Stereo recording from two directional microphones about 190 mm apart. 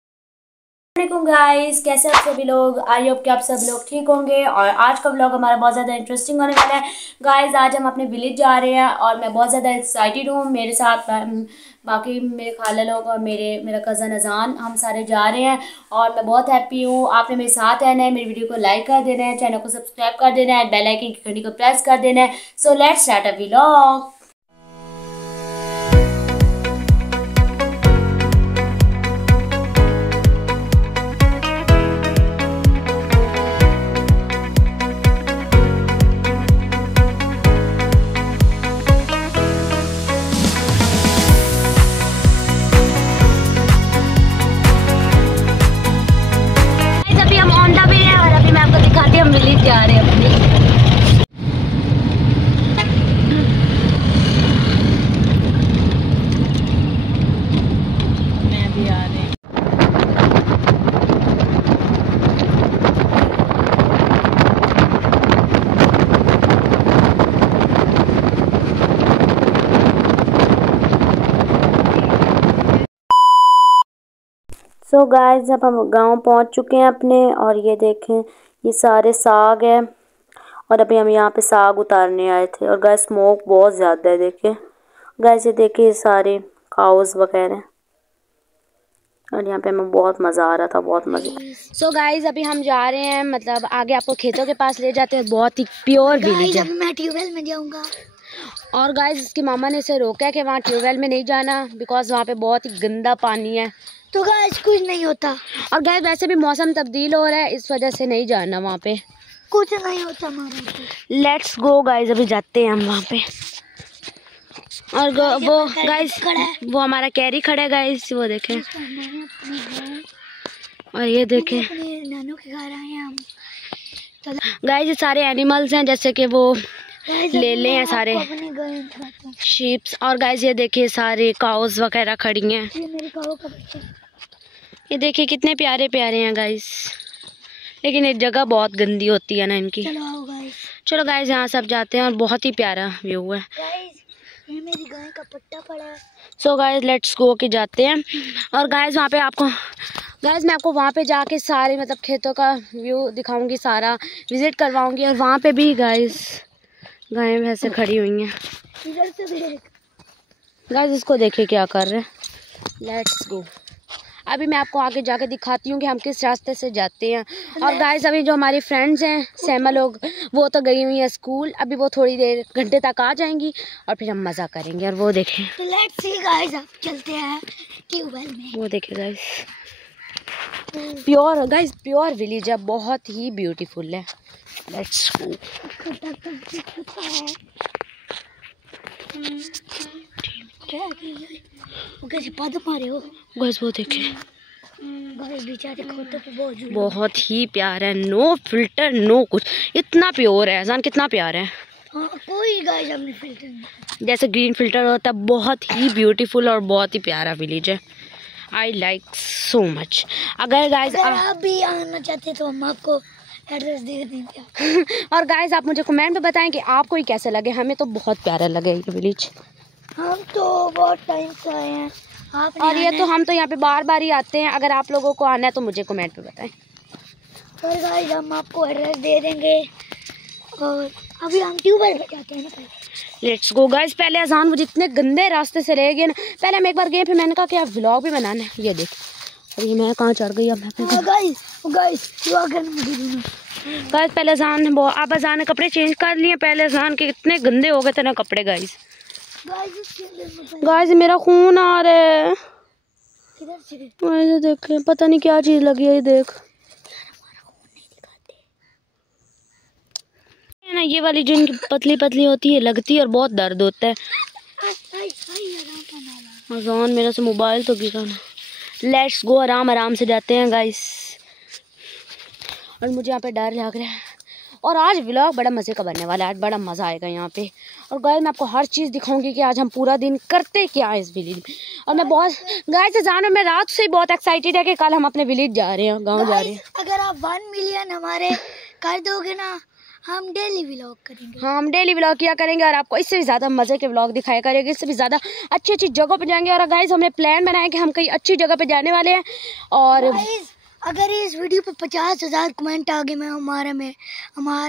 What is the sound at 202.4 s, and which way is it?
Speech, 60° left (ahead or behind).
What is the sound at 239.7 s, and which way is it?
Speech, 25° left (ahead or behind).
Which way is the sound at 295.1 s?
20° right (ahead or behind).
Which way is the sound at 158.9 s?
70° left (ahead or behind).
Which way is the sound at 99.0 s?
10° right (ahead or behind).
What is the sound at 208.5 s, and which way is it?
A woman's voice, 10° left (ahead or behind).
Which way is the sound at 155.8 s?
15° right (ahead or behind).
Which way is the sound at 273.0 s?
5° right (ahead or behind).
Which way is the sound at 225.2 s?
5° right (ahead or behind).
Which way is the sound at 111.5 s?
15° left (ahead or behind).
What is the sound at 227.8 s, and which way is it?
Speech, 60° left (ahead or behind).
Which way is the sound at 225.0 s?
20° right (ahead or behind).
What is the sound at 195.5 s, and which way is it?
Speech, 55° left (ahead or behind).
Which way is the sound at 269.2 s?
5° right (ahead or behind).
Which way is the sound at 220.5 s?
20° left (ahead or behind).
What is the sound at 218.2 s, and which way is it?
Speech, 25° left (ahead or behind).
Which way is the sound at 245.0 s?
10° right (ahead or behind).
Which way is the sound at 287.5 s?
5° right (ahead or behind).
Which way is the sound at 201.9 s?
45° left (ahead or behind).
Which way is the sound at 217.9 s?
30° right (ahead or behind).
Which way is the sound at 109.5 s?
10° left (ahead or behind).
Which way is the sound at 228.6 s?
50° left (ahead or behind).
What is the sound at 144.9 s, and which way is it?
Speech, 5° left (ahead or behind).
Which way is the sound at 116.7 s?
15° left (ahead or behind).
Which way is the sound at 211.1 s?
45° right (ahead or behind).